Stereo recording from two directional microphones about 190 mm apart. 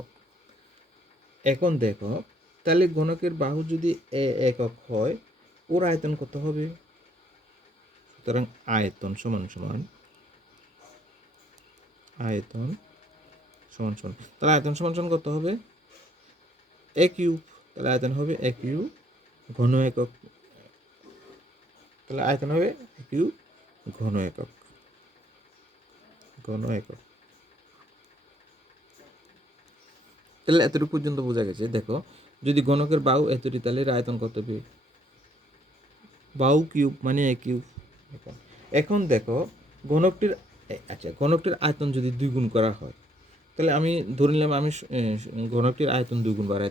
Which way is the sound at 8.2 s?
40° right (ahead or behind).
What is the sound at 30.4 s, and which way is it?
A man's voice, 25° right (ahead or behind).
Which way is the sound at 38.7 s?
45° right (ahead or behind).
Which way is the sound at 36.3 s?
40° right (ahead or behind).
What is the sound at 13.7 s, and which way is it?
Speech, 45° right (ahead or behind).